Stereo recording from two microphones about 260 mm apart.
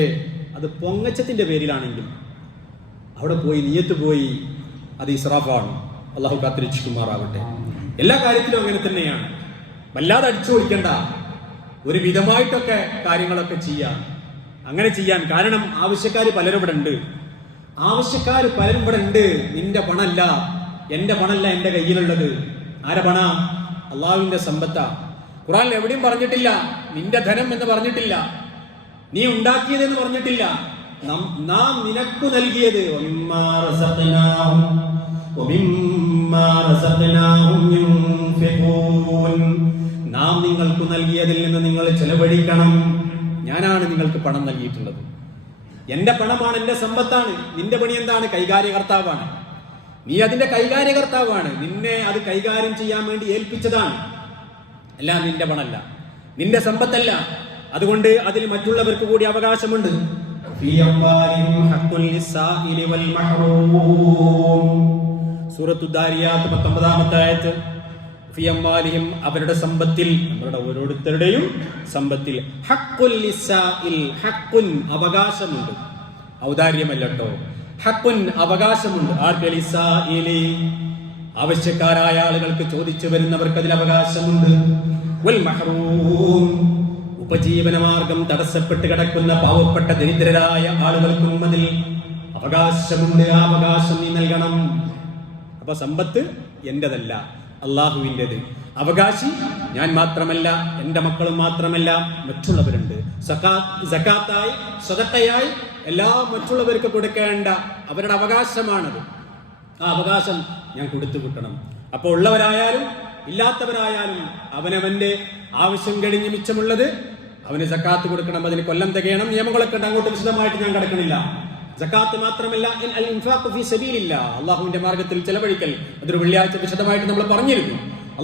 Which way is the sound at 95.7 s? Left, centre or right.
Right.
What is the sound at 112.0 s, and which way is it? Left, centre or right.
A man's voice, right.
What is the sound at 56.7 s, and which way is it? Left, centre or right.
A man's voice, right.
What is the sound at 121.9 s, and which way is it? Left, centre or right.
A man's voice, right.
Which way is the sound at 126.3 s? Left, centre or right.
Right.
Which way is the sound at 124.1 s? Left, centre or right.
Right.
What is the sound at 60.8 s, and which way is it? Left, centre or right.
A man's voice, right.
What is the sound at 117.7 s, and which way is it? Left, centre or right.
A man's voice, right.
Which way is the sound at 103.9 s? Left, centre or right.
Right.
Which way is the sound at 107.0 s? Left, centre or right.
Right.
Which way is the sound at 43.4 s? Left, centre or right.
Right.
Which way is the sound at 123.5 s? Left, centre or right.
Centre.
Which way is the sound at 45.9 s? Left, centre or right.
Right.